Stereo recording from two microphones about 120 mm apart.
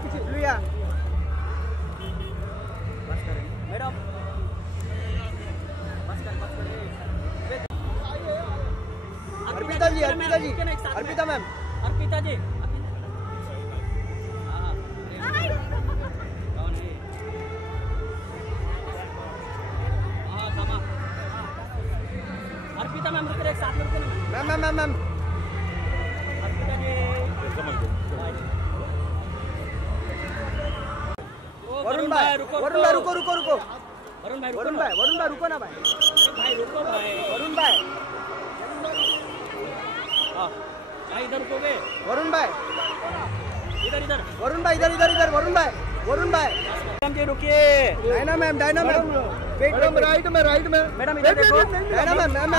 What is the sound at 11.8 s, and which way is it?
Music, 45° right (ahead or behind).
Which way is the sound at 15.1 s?
15° left (ahead or behind).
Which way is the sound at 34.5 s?
25° right (ahead or behind).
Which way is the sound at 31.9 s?
40° right (ahead or behind).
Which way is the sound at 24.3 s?
5° right (ahead or behind).